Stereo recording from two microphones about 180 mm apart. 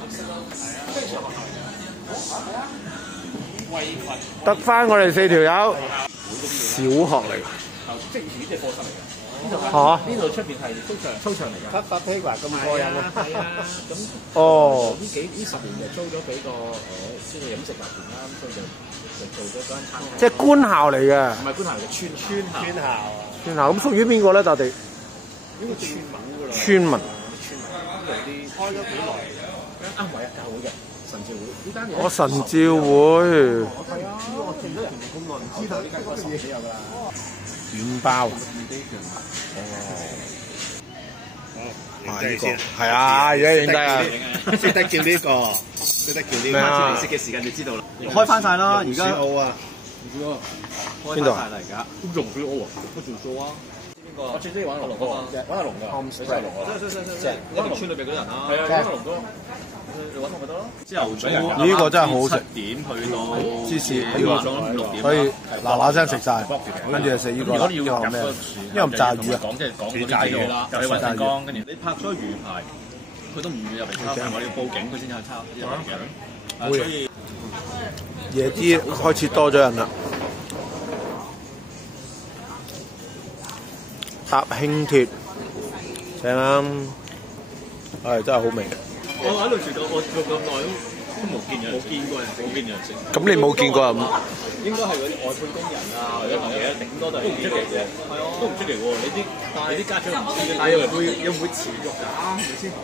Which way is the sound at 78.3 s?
Centre (ahead or behind).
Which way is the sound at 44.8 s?
70° right (ahead or behind).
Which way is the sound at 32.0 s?
Centre (ahead or behind).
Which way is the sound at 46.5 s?
5° right (ahead or behind).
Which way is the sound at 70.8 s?
5° left (ahead or behind).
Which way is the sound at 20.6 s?
10° right (ahead or behind).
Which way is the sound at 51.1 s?
10° left (ahead or behind).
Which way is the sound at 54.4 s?
20° right (ahead or behind).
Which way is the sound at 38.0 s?
10° left (ahead or behind).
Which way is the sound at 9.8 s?
15° right (ahead or behind).